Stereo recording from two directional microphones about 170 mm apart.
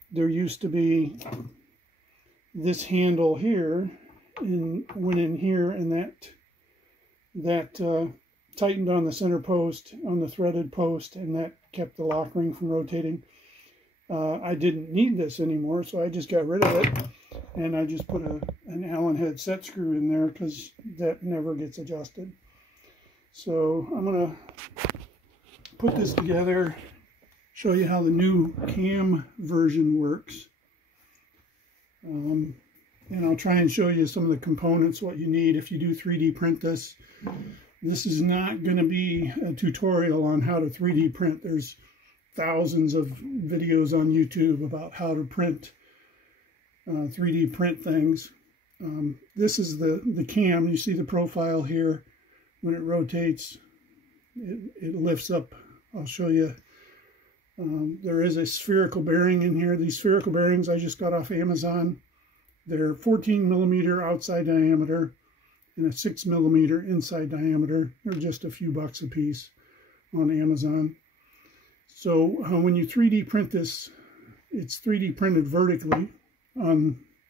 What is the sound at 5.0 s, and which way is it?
Speech, 35° right (ahead or behind).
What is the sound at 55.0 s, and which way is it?
A man's voice, 55° right (ahead or behind).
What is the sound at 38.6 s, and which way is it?
A man's voice, 55° right (ahead or behind).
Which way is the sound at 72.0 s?
55° right (ahead or behind).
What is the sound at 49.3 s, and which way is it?
Speech, 55° right (ahead or behind).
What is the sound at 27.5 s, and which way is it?
Speech, 55° right (ahead or behind).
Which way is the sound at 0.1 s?
35° right (ahead or behind).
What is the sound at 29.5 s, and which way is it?
Speech, 45° right (ahead or behind).